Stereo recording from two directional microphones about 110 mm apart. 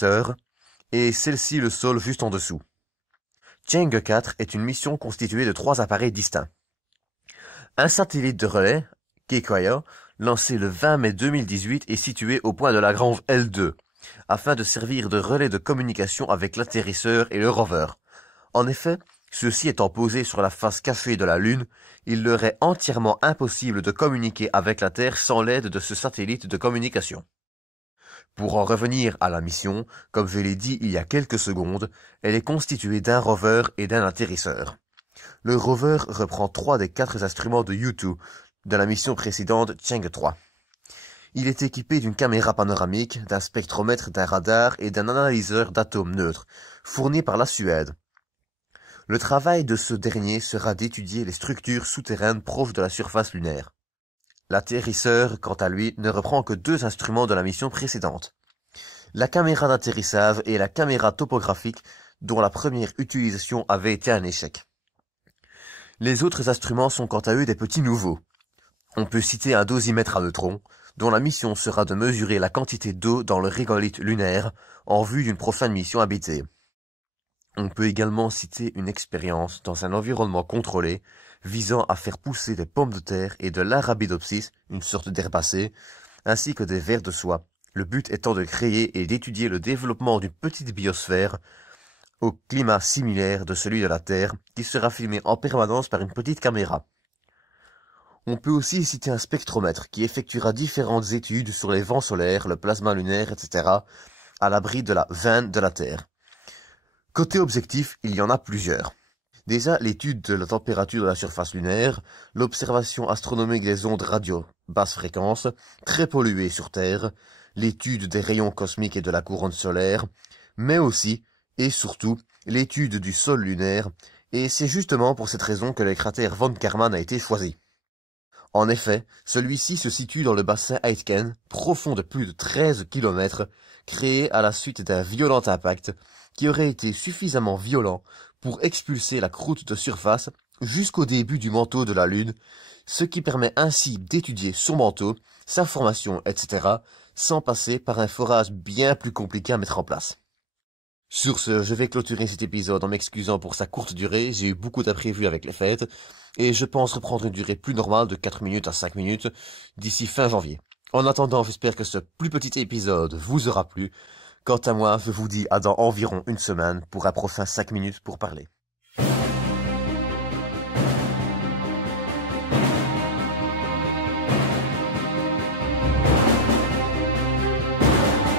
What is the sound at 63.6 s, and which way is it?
Speech, 20° right (ahead or behind).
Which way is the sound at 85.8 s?
25° right (ahead or behind).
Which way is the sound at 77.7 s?
20° right (ahead or behind).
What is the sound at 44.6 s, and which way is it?
Speech, 25° right (ahead or behind).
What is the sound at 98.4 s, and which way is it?
Speech, 30° right (ahead or behind).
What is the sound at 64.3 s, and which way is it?
Speech, 35° right (ahead or behind).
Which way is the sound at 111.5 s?
45° right (ahead or behind).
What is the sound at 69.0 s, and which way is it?
Speech, 20° right (ahead or behind).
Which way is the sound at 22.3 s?
20° right (ahead or behind).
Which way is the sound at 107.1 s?
30° right (ahead or behind).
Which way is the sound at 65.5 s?
15° right (ahead or behind).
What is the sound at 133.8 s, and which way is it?
Speech, 45° right (ahead or behind).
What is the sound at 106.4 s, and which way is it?
Gasp, 30° right (ahead or behind).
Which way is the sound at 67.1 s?
25° right (ahead or behind).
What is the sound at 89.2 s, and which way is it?
Speech, 25° right (ahead or behind).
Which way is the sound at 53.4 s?
30° right (ahead or behind).